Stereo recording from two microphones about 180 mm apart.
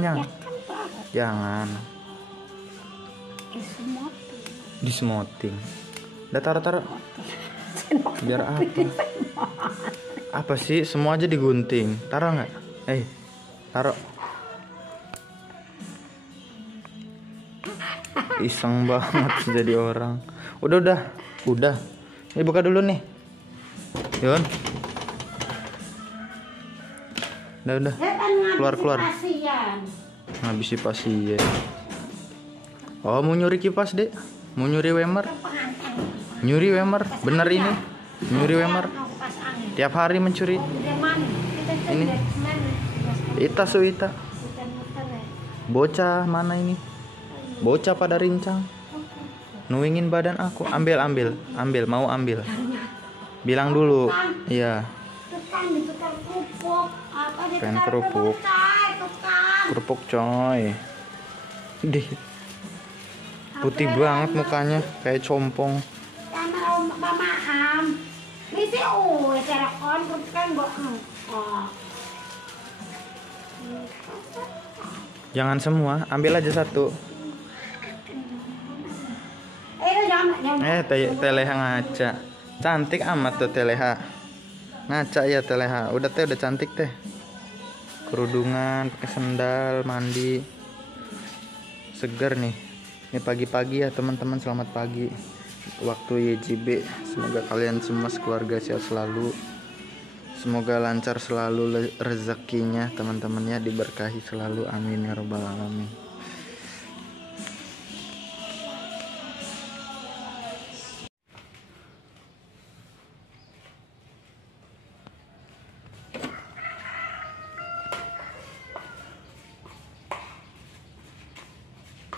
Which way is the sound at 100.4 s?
Centre (ahead or behind).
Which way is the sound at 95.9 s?
10° left (ahead or behind).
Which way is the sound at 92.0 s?
5° left (ahead or behind).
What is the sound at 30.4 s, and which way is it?
A man's voice, centre (ahead or behind).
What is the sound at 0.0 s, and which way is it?
Wild animals, 10° right (ahead or behind).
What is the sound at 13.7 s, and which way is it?
Speech, 20° right (ahead or behind).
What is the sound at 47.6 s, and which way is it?
Speech, 30° left (ahead or behind).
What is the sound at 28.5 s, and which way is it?
Speech, 5° left (ahead or behind).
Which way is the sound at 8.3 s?
20° right (ahead or behind).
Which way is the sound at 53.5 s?
Centre (ahead or behind).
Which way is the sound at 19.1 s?
Centre (ahead or behind).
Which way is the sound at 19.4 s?
10° right (ahead or behind).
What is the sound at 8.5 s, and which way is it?
Speech, 5° right (ahead or behind).